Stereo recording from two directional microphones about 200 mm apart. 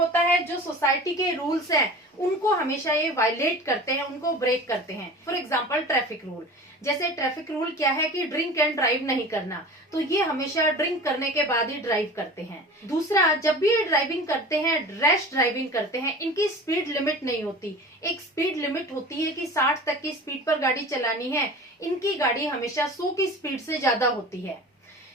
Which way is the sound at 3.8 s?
15° left (ahead or behind).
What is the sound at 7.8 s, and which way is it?
A woman's voice, 15° left (ahead or behind).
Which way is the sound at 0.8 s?
15° left (ahead or behind).